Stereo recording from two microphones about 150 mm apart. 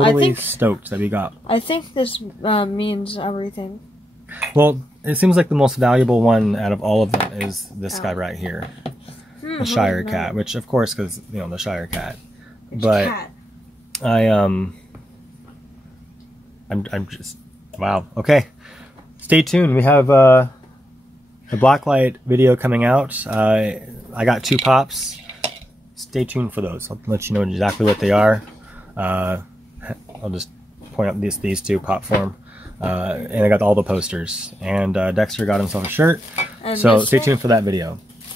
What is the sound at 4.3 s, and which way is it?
Speech, 10° right (ahead or behind).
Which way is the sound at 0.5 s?
15° right (ahead or behind).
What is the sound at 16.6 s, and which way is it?
Speech, 5° left (ahead or behind).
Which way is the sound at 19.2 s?
10° right (ahead or behind).